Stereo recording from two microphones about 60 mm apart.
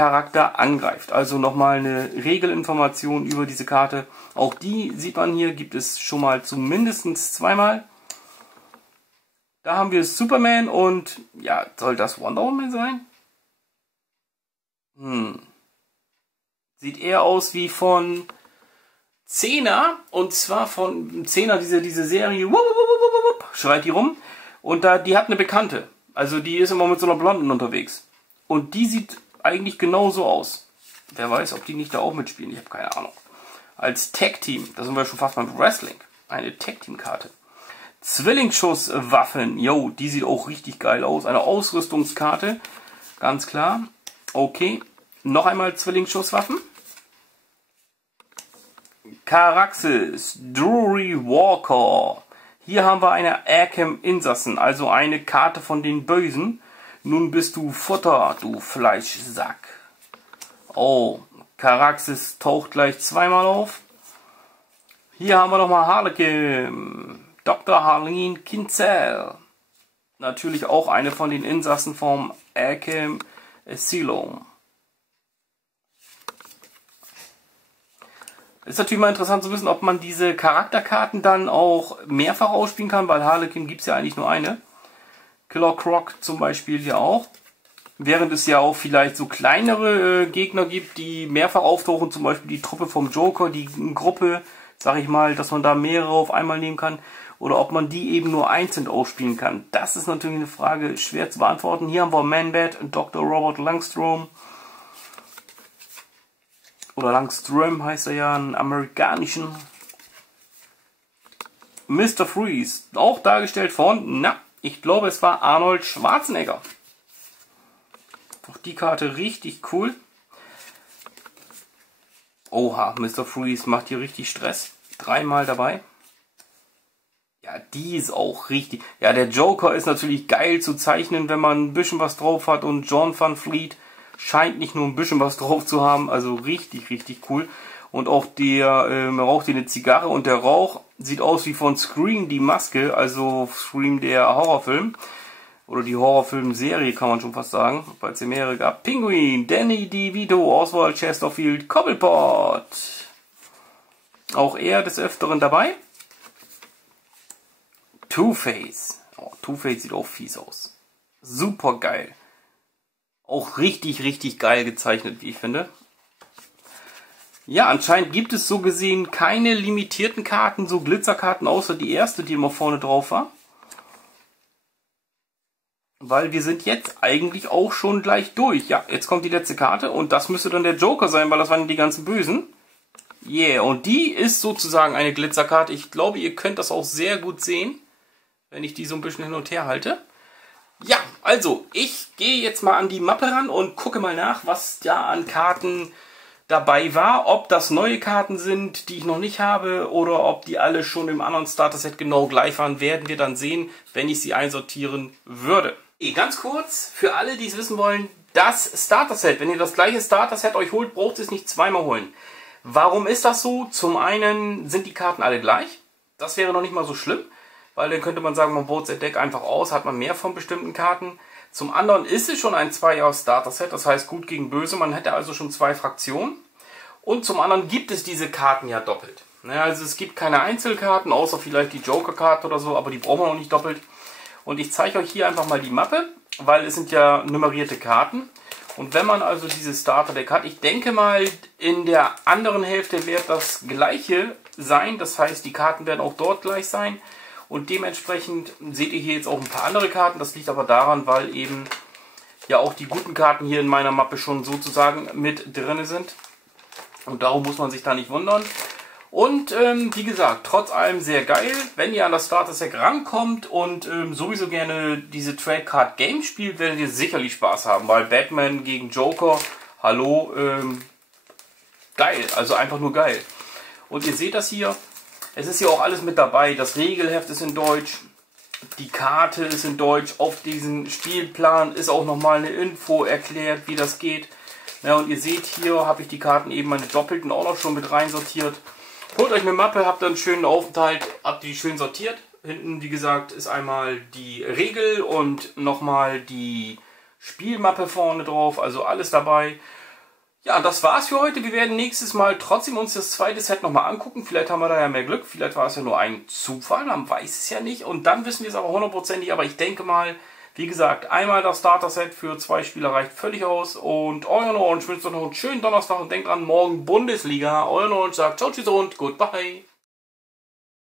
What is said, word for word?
Charakter angreift. Also nochmal eine Regelinformation über diese Karte. Auch die sieht man hier, gibt es schon mal zumindest zweimal. Da haben wir Superman und, ja, soll das Wonder Woman sein? Hm. Sieht eher aus wie von Xena, und zwar von Xena, diese, diese Serie, wup, wup, wup, wup, schreit die rum, und da, die hat eine Bekannte. Also die ist immer mit so einer Blonden unterwegs. Und die sieht eigentlich genauso aus. Wer weiß, ob die nicht da auch mitspielen, ich habe keine Ahnung. Als Tag-Team, da sind wir schon fast beim Wrestling, eine Tag-Team-Karte. Zwillingsschusswaffen, yo, die sieht auch richtig geil aus. Eine Ausrüstungskarte, ganz klar. Okay, noch einmal Zwillingsschusswaffen. Caraxes, Drury Walker. Hier haben wir eine Arkham-Insassen, also eine Karte von den Bösen. Nun bist du Futter, du Fleischsack. Oh, Caraxes taucht gleich zweimal auf. Hier haben wir nochmal Harlequin. Doktor Harleen Quinzel. Natürlich auch eine von den Insassen vom Arkham Asylum. Ist natürlich mal interessant zu wissen, ob man diese Charakterkarten dann auch mehrfach ausspielen kann, weil Harlequin gibt es ja eigentlich nur eine. Killer Croc zum Beispiel hier auch. Während es ja auch vielleicht so kleinere äh, Gegner gibt, die mehrfach auftauchen, zum Beispiel die Truppe vom Joker, die Gruppe, sag ich mal, dass man da mehrere auf einmal nehmen kann. Oder ob man die eben nur einzeln ausspielen kann. Das ist natürlich eine Frage, schwer zu beantworten. Hier haben wir Man-Bat und Doktor Robert Langstrom. Oder Langström heißt er ja, einen amerikanischen. Mister Freeze, auch dargestellt von, na, ich glaube es war Arnold Schwarzenegger. Auch die Karte richtig cool. Oha, Mister Freeze macht hier richtig Stress. Dreimal dabei. Ja, die ist auch richtig. Ja, der Joker ist natürlich geil zu zeichnen, wenn man ein bisschen was drauf hat. Und John Van Fleet scheint nicht nur ein bisschen was drauf zu haben. Also richtig, richtig cool. Und auch der ähm, raucht hier eine Zigarre. Und der Rauch sieht aus wie von Scream, die Maske. Also Scream, der Horrorfilm. Oder die Horrorfilm-Serie, kann man schon fast sagen. Weil es hier mehrere gab. Pinguin, Danny DeVito, Oswald Chesterfield, Cobblepot. Auch er des Öfteren dabei. Two-Face. Oh, Two-Face sieht auch fies aus. Super geil. Auch richtig, richtig geil gezeichnet, wie ich finde. Ja, anscheinend gibt es so gesehen keine limitierten Karten, so Glitzerkarten, außer die erste, die immer vorne drauf war. Weil wir sind jetzt eigentlich auch schon gleich durch. Ja, jetzt kommt die letzte Karte und das müsste dann der Joker sein, weil das waren die ganzen Bösen. Yeah, und die ist sozusagen eine Glitzerkarte. Ich glaube, ihr könnt das auch sehr gut sehen, wenn ich die so ein bisschen hin und her halte. Ja, also, ich gehe jetzt mal an die Mappe ran und gucke mal nach, was da an Karten dabei war. Ob das neue Karten sind, die ich noch nicht habe, oder ob die alle schon im anderen Starter-Set genau gleich waren, werden wir dann sehen, wenn ich sie einsortieren würde. Ganz kurz, für alle, die es wissen wollen, das Starter-Set, wenn ihr das gleiche Starter-Set euch holt, braucht ihr es nicht zweimal holen. Warum ist das so? Zum einen sind die Karten alle gleich. Das wäre noch nicht mal so schlimm, weil dann könnte man sagen, man baut das Deck einfach aus, hat man mehr von bestimmten Karten. Zum anderen ist es schon ein zwei-Jahr-Starter-Set, das heißt gut gegen böse, man hätte also schon zwei Fraktionen. Und zum anderen gibt es diese Karten ja doppelt. Also es gibt keine Einzelkarten, außer vielleicht die Joker-Karte oder so, aber die brauchen wir auch nicht doppelt. Und ich zeige euch hier einfach mal die Mappe, weil es sind ja nummerierte Karten. Und wenn man also dieses Starter-Deck hat, ich denke mal, in der anderen Hälfte wird das gleiche sein. Das heißt, die Karten werden auch dort gleich sein. Und dementsprechend seht ihr hier jetzt auch ein paar andere Karten. Das liegt aber daran, weil eben ja auch die guten Karten hier in meiner Mappe schon sozusagen mit drin sind. Und darum muss man sich da nicht wundern. Und ähm, wie gesagt, trotz allem sehr geil, wenn ihr an das Starter-Set rankommt und ähm, sowieso gerne diese Trade Card Games spielt, werdet ihr sicherlich Spaß haben, weil Batman gegen Joker, hallo, ähm, geil, also einfach nur geil. Und ihr seht das hier, es ist hier auch alles mit dabei, das Regelheft ist in Deutsch, die Karte ist in Deutsch, auf diesem Spielplan ist auch nochmal eine Info erklärt, wie das geht. Ja, und ihr seht hier, habe ich die Karten eben meine doppelten auch noch schon mit rein sortiert. Holt euch eine Mappe, habt dann einen schönen Aufenthalt, habt die schön sortiert. Hinten, wie gesagt, ist einmal die Regel und nochmal die Spielmappe vorne drauf, also alles dabei. Ja, das war's für heute. Wir werden nächstes Mal trotzdem uns das zweite Set nochmal angucken. Vielleicht haben wir da ja mehr Glück, vielleicht war es ja nur ein Zufall, man weiß es ja nicht. Und dann wissen wir es aber hundertprozentig, aber ich denke mal, wie gesagt, einmal das Starter-Set für zwei Spieler reicht völlig aus. Und euer Orange wünscht euch noch einen schönen Donnerstag und denkt dran, morgen Bundesliga. Euer Orange sagt ciao, tschüss und goodbye.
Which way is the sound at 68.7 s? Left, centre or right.
Left.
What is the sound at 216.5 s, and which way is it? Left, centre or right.
Speech, centre.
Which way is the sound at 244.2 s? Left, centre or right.
Centre.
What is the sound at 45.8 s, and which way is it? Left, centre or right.
Speech, left.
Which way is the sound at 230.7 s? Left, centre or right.
Left.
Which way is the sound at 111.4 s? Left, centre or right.
Left.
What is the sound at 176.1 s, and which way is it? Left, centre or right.
Speech, left.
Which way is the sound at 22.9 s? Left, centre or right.
Left.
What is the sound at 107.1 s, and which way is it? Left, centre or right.
Speech, left.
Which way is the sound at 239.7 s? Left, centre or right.
Centre.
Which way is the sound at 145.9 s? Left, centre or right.
Left.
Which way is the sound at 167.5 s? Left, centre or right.
Left.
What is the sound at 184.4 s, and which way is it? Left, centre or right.
Speech, centre.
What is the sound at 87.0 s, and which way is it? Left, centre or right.
Speech, left.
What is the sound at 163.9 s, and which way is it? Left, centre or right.
Speech, centre.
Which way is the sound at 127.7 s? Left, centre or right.
Left.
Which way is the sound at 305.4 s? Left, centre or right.
Centre.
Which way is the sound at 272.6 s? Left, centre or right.
Left.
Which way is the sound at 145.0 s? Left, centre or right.
Left.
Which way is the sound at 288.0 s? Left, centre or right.
Centre.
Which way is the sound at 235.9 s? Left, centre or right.
Left.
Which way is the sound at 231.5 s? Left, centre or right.
Centre.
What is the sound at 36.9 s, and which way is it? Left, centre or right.
Speech, left.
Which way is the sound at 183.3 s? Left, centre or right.
Left.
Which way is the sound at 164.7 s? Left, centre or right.
Left.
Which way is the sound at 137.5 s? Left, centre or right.
Left.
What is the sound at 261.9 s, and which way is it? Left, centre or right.
Speech, centre.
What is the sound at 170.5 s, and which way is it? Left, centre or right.
Speech, left.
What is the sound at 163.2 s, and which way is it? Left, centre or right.
Speech, left.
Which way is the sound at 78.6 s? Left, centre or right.
Left.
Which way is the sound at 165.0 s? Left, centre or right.
Left.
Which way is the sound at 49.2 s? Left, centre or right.
Left.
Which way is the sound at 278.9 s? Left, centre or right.
Left.